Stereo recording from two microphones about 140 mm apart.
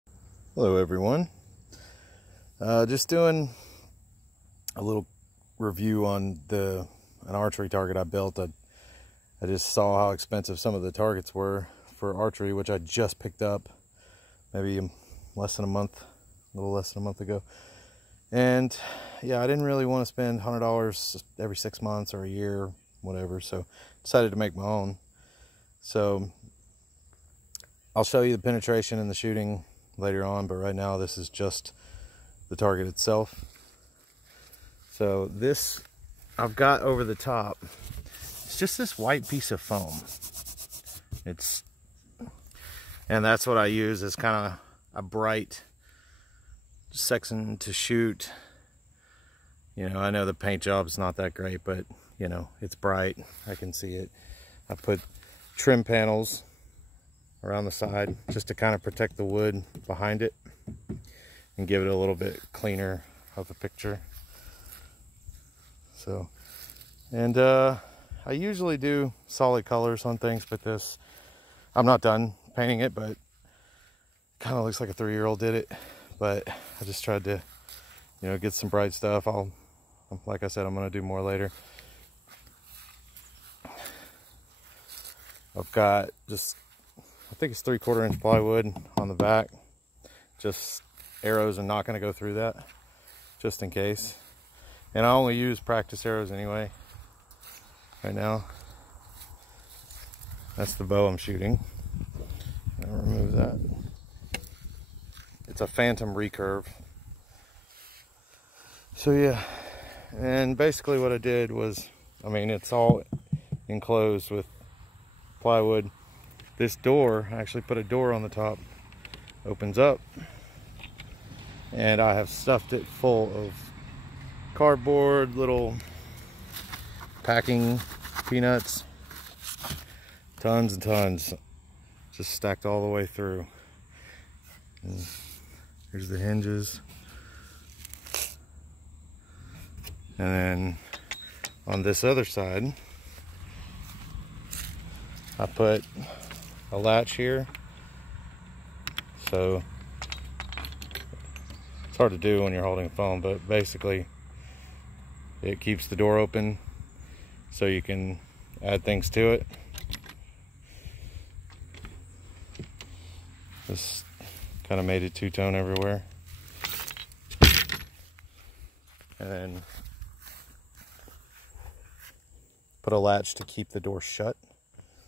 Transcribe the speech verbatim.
Hello everyone, uh, just doing a little review on the an archery target I built. I, I just saw how expensive some of the targets were for archery, which I just picked up maybe less than a month, a little less than a month ago. And yeah, I didn't really want to spend one hundred dollars every six months or a year, whatever, so decided to make my own. So I'll show you the penetration and the shooting later on, but right now this is just the target itself. So this I've got over the top, it's just this white piece of foam. It's and that's what I use as kind of a bright section to shoot. You know, I know the paint job's not that great, but you know, it's bright, I can see it. I put trim panels around the side just to kind of protect the wood behind it and give it a little bit cleaner of a picture. So, and uh, I usually do solid colors on things, but this, I'm not done painting it, but kind of looks like a three-year-old did it. But I just tried to, you know, get some bright stuff. I'll, like I said, I'm gonna do more later. I've got just, I think it's three quarter inch plywood on the back. Just arrows are not going to go through that, just in case. And I only use practice arrows anyway. Right now, that's the bow I'm shooting. I'll remove that. It's a Phantom recurve. So yeah, and basically what I did was, I mean, it's all enclosed with plywood. This door, I actually put a door on the top, opens up, and I have stuffed it full of cardboard, little packing peanuts, tons and tons, just stacked all the way through. And here's the hinges, and then on this other side I put a latch here, so it's hard to do when you're holding a phone, but basically it keeps the door open so you can add things to it. Just kind of made it two-tone everywhere. And then put a latch to keep the door shut.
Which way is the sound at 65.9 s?
Centre (ahead or behind).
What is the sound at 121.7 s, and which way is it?
Speech, 25° right (ahead or behind).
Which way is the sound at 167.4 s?
20° left (ahead or behind).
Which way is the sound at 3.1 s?
20° left (ahead or behind).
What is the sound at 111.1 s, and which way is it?
Speech, 5° left (ahead or behind).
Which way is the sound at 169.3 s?
10° left (ahead or behind).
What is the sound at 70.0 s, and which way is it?
Speech, 20° left (ahead or behind).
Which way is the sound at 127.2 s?
Centre (ahead or behind).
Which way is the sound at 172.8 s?
20° left (ahead or behind).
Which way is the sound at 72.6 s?
5° left (ahead or behind).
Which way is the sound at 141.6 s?
10° right (ahead or behind).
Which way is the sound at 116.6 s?
5° left (ahead or behind).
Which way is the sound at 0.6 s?
5° left (ahead or behind).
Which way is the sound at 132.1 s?
5° right (ahead or behind).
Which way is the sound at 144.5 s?
90° right.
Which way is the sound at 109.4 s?
5° right (ahead or behind).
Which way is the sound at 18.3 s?
5° left (ahead or behind).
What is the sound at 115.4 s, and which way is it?
Speech, 15° left (ahead or behind).